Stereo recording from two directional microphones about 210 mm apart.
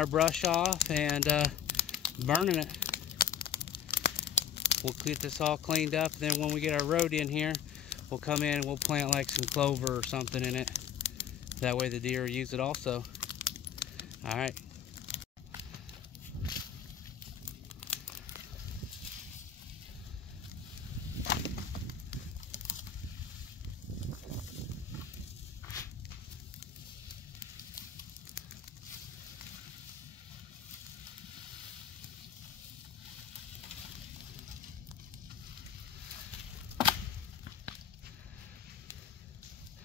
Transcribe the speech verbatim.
our brush off and uh, burning it. We'll get this all cleaned up. Then when we get our road in here, we'll come in and we'll plant like some clover or something in it. That way the deer will use it also. All right.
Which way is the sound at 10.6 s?
30° left (ahead or behind).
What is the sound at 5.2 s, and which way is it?
Speech, centre (ahead or behind).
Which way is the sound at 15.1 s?
55° left (ahead or behind).